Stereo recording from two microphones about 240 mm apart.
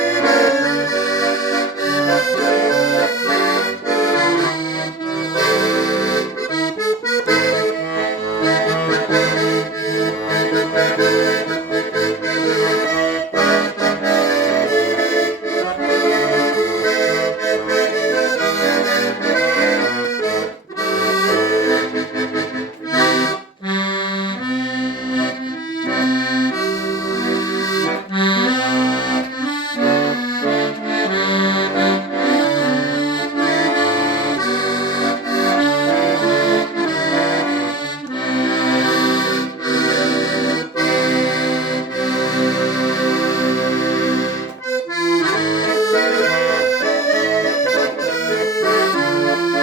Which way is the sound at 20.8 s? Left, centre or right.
Centre.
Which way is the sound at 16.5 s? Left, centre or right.
Centre.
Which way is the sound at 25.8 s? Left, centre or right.
Centre.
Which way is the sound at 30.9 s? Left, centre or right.
Centre.